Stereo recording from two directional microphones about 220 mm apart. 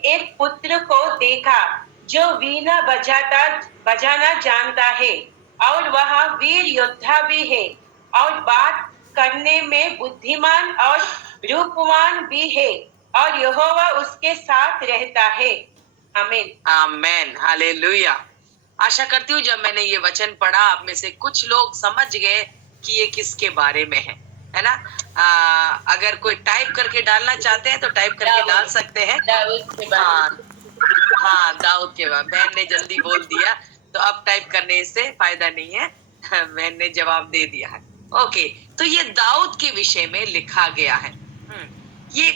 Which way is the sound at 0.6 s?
55° right (ahead or behind).